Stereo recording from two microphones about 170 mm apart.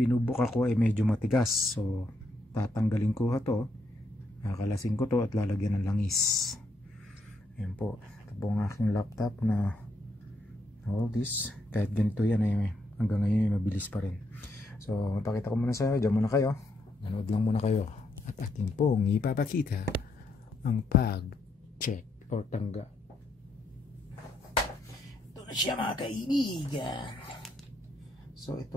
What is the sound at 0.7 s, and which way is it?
Speech, 5° left (ahead or behind).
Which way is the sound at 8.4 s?
15° left (ahead or behind).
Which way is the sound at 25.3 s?
25° left (ahead or behind).